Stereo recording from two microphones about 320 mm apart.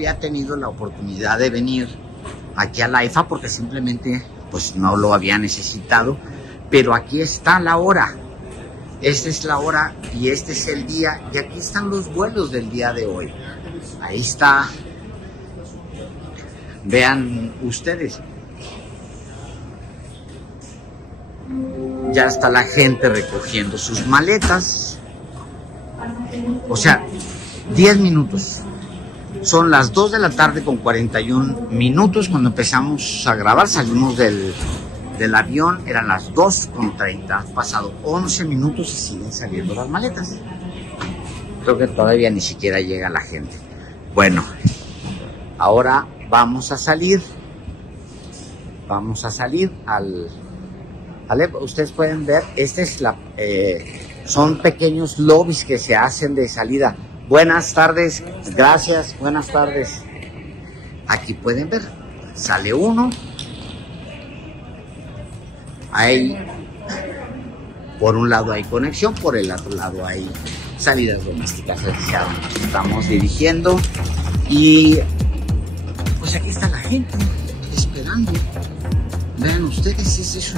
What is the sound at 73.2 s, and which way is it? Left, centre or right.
Speech, centre.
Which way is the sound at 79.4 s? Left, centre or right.
Centre.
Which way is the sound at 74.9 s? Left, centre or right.
Centre.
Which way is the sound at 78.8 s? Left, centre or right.
Centre.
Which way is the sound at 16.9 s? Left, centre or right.
Centre.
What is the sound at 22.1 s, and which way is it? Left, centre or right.
Speech, centre.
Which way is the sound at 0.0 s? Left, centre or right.
Centre.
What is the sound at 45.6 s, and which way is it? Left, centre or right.
A man's voice, centre.